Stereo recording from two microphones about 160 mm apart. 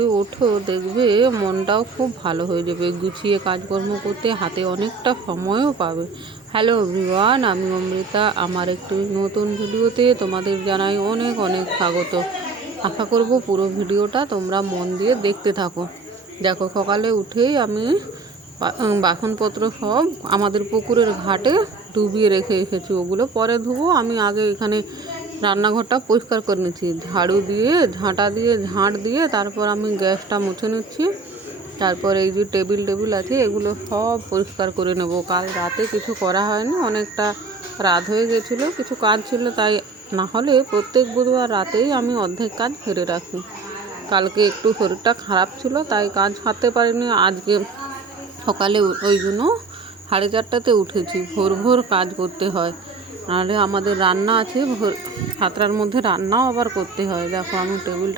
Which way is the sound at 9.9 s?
30° right (ahead or behind).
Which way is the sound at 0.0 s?
30° right (ahead or behind).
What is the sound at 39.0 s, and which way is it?
Speech, 30° right (ahead or behind).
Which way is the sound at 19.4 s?
25° right (ahead or behind).